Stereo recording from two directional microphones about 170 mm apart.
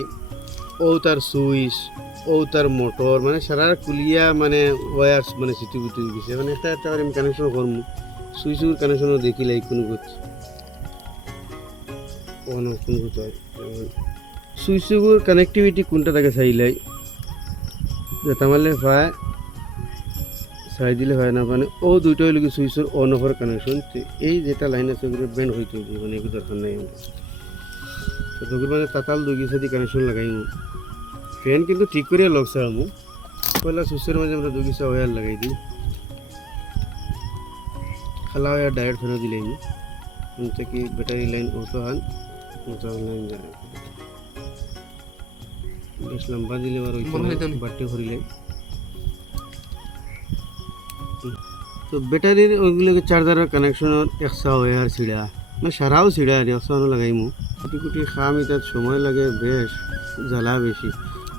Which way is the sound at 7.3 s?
45° right (ahead or behind).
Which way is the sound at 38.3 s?
35° right (ahead or behind).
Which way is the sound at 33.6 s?
35° right (ahead or behind).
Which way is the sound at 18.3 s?
35° right (ahead or behind).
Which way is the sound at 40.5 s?
35° right (ahead or behind).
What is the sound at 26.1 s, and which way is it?
Speech, 40° right (ahead or behind).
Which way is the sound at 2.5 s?
50° right (ahead or behind).